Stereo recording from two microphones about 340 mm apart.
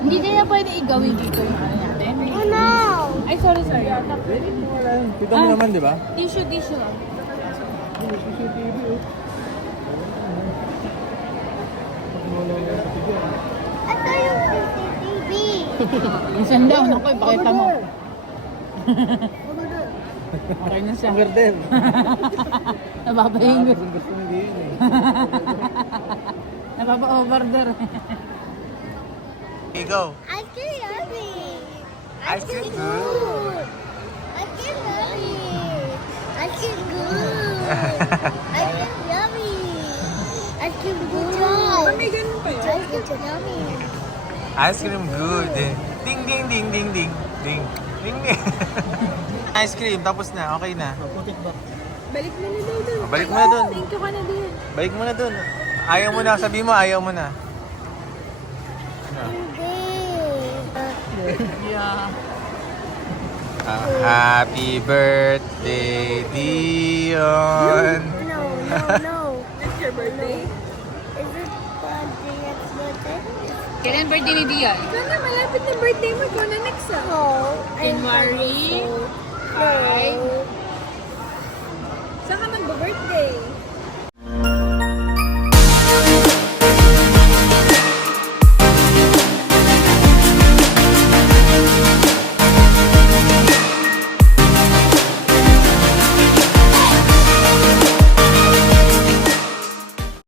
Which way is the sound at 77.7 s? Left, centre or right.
Centre.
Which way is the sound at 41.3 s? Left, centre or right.
Centre.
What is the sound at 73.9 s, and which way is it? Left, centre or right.
Speech, left.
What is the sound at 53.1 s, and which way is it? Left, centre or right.
A man's voice, centre.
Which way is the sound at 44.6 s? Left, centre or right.
Centre.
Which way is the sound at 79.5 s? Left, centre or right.
Left.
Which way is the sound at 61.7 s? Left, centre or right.
Centre.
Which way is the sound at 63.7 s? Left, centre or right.
Centre.